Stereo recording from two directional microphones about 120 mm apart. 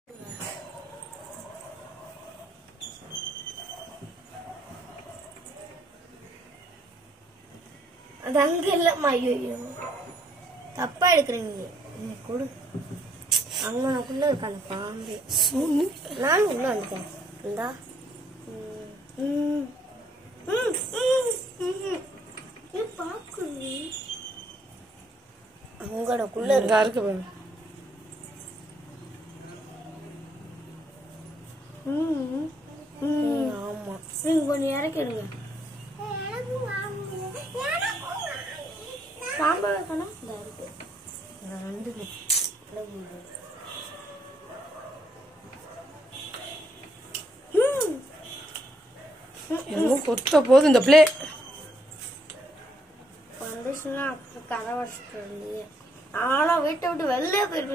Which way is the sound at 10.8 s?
30° right (ahead or behind).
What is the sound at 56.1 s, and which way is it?
A woman's voice, 15° left (ahead or behind).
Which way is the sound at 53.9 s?
15° left (ahead or behind).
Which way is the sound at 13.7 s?
40° right (ahead or behind).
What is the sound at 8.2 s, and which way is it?
A woman's voice, 20° right (ahead or behind).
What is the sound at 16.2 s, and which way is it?
A woman's voice, 25° right (ahead or behind).